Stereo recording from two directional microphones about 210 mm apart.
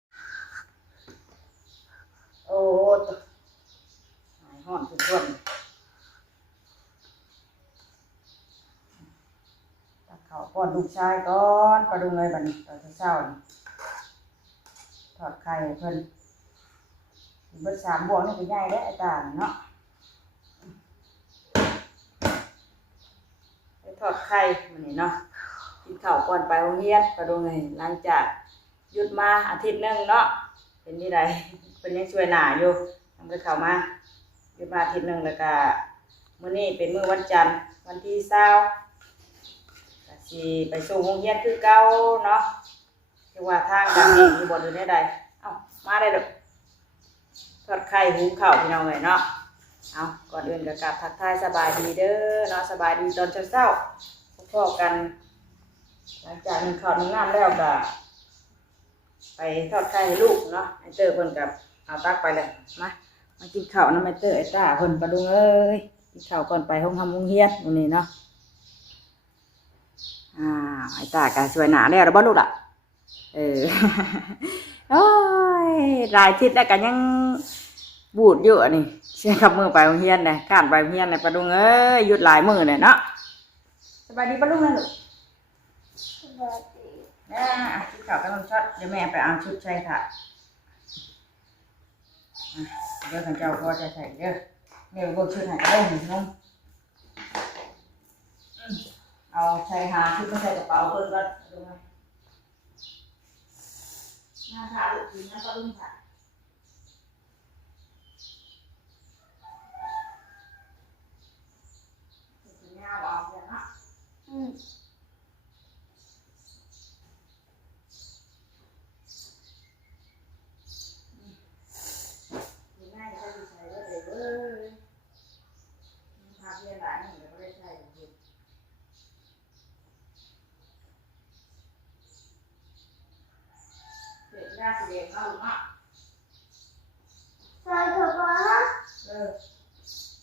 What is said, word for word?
โอ้ตัวหายห่อนทุกคนตักข้าวป้อนลูกชายก่อนปลาดุงเลยบัดนี้ตอนเช้าทอดไข่เพิ่นเบิดสามบวกนี่เป็นใหญ่แล้วไอ้ตาเนาะไปทอดไข่มันนี่เนาะกินข้าวก่อนไปโรงเรียนปลาดุงเลยหลังจากหยุดมาอาทิตย์นึงเนาะเป็นนี่ไรเป็นยังช่วยหนาอยู่ทำไปเข้ามาหยุดมาอาทิตย์นึงแล้วก็มื้อนี้เป็นมื้อวันจันทร์วันที่เช้าก็สิไปสู่โรงเรียนคือเก่าเนาะคือว่าทางการเรียนอยู่บ่อยู่ในใดเอ้ามาได้ดอกทอดไข่หุงข้าวพี่น้องเลยเนาะเอาก่อนอื่นก็กราบทักทายสบายดีเด้อเนาะสบายดีตอนเช้าๆพบกันหลังจากนึ่งข้าวนึ่งน้ำแล้วก็ไปทอดไข่ให้ลูกเนาะไอเตอร์เพิ่นกับเอาตักไปเลยมามากินข้าวน้ำไอเตอร์ไอต้าเพิ่นปลาดุงเอ้ยกินข้าวก่อนไปห้องทำโรงเรียนตรงนี้เนาะอ่าไอต้าก็สวยหนาแล้วแล้วบ่ลูกล่ะเออโอ้ยหลายทิศแล้วกันยังบูดอยู่นี่เชื่อขับมือไปโรงเรียนเลยข้ามไปโรงเรียนเลยปลาดุงเอ้ยหยุดหลายมือเลยเนาะสบายดีปลาดุงนะลูกสบายดีอ่าชุดขาวกำลังช็อตเดี๋ยวแม่ไปเอาชุดใช่ค่ะเดี๋ยวขันเจ้าพ่อจะใส่เด้อแม่ไปบอกชุดไหนก็ได้หนึ่งน้องเอาใส่หาชุดไม่ใส่กระเป๋าเพิ่นก็ดูไหมหน้าขาลูกทีน้าก็ลุ่มค่ะถึงหน้าบอกอย่างนั้นอืมง่ายใช่ไหมใช่ก็ได้เลยพาเพื่อนหลานหนึ่งก็ได้ใช่ถูกเด็กหน้าสีแดงเข้าหรือเปล่าใส่เถอะปะเออ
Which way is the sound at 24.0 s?
Centre (ahead or behind).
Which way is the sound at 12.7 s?
10° right (ahead or behind).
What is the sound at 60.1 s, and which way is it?
Speech, 10° left (ahead or behind).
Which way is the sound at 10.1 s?
10° right (ahead or behind).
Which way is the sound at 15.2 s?
10° right (ahead or behind).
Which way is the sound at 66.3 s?
30° left (ahead or behind).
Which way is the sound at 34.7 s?
5° right (ahead or behind).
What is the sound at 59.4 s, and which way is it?
Speech, 5° right (ahead or behind).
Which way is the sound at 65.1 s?
35° left (ahead or behind).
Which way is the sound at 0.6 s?
5° left (ahead or behind).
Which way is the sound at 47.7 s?
5° right (ahead or behind).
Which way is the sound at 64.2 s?
30° left (ahead or behind).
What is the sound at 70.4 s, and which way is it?
Speech, 10° left (ahead or behind).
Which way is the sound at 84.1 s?
15° right (ahead or behind).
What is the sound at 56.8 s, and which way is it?
Speech, 10° right (ahead or behind).